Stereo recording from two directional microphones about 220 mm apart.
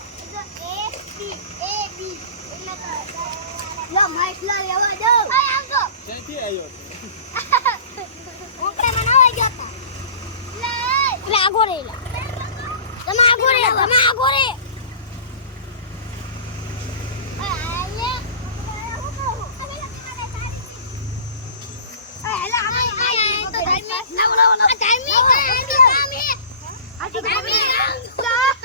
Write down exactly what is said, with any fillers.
લો માછલા લેવા જાવ. આ આમ તો ક્યાંથી આવ્યો હું કે મને આવી ગયો તા લે લે આગો રે લે તમે આગો રે તમે આગો રે આ લે હું કહું હવે લખીને તારી આ હેલા આ તો ધાર્મિક ના બોલો ના ધાર્મિક કામ હે આ તો ધાર્મિક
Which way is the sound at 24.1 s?
45° left (ahead or behind).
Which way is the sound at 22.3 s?
10° left (ahead or behind).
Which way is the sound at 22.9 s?
30° left (ahead or behind).